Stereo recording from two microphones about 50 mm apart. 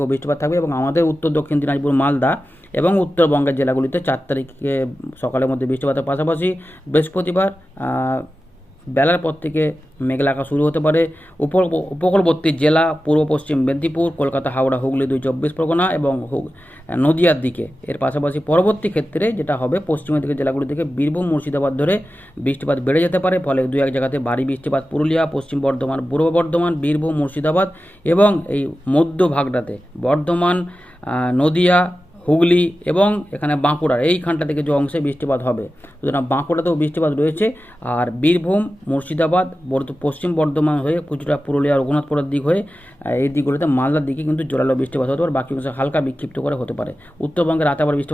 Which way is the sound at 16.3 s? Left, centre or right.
Left.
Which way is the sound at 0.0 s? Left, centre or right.
Left.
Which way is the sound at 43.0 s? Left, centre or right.
Left.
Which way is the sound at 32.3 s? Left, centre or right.
Left.